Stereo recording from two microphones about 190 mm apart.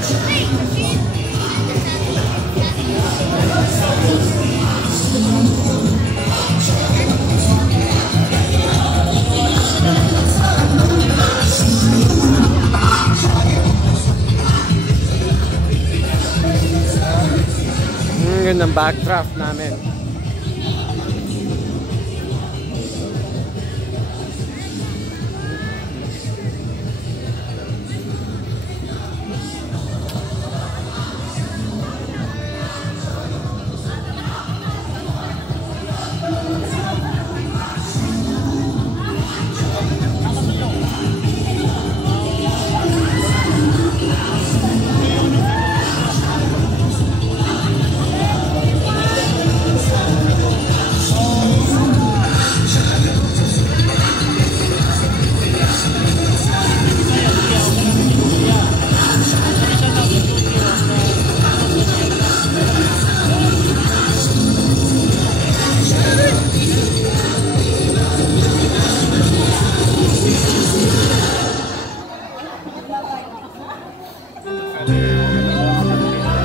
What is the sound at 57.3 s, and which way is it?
Music, 50° left (ahead or behind).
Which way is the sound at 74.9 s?
55° left (ahead or behind).